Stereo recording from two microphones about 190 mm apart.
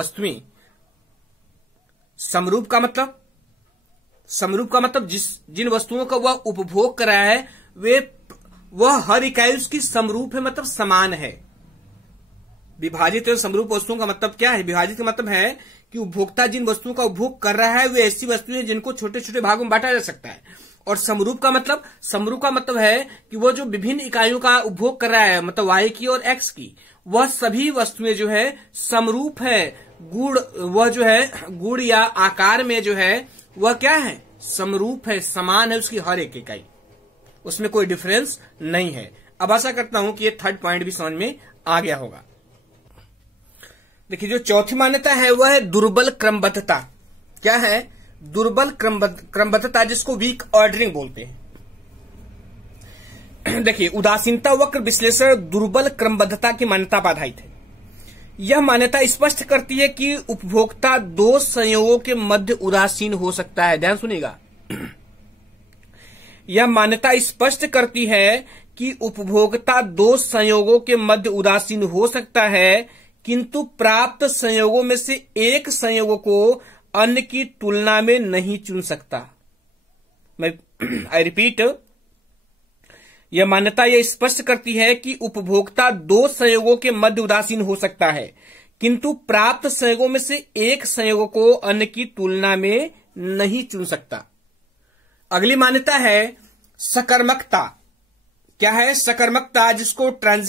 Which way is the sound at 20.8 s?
15° right (ahead or behind).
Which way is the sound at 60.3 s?
10° right (ahead or behind).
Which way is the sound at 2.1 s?
10° right (ahead or behind).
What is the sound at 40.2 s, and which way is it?
Speech, 15° right (ahead or behind).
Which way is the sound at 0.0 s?
10° right (ahead or behind).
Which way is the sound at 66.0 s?
10° right (ahead or behind).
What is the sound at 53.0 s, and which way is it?
Speech, 10° right (ahead or behind).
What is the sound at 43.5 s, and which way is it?
Speech, 10° right (ahead or behind).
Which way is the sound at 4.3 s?
15° right (ahead or behind).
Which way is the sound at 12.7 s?
15° right (ahead or behind).